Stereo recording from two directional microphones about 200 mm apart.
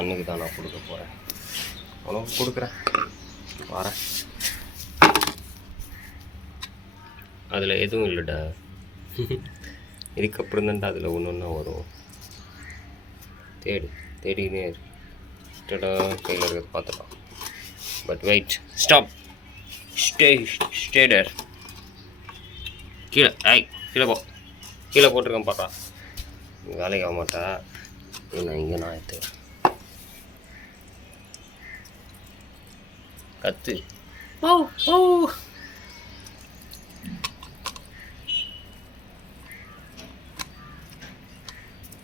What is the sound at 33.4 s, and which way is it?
Speech, 10° right (ahead or behind).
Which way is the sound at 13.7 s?
10° right (ahead or behind).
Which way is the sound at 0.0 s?
15° right (ahead or behind).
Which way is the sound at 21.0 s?
5° left (ahead or behind).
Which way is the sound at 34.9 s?
Centre (ahead or behind).